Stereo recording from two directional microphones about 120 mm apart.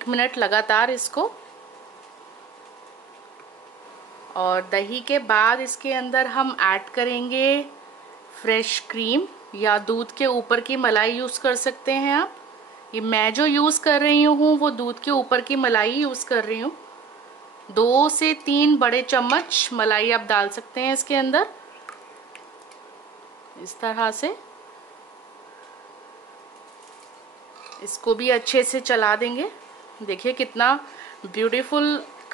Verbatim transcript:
एक मिनट लगातार इसको, और दही के बाद इसके अंदर हम ऐड करेंगे फ्रेश क्रीम या दूध के ऊपर की मलाई यूज़ कर सकते हैं आप। ये मैं जो यूज़ कर रही हूँ वो दूध के ऊपर की मलाई यूज़ कर रही हूँ। दो से तीन बड़े चम्मच मलाई आप डाल सकते हैं इसके अंदर, इस तरह से। इसको भी अच्छे से चला देंगे। देखिए कितना ब्यूटीफुल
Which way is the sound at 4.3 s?
25° left (ahead or behind).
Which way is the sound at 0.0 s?
25° left (ahead or behind).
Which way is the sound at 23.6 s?
20° left (ahead or behind).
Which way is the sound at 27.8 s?
25° left (ahead or behind).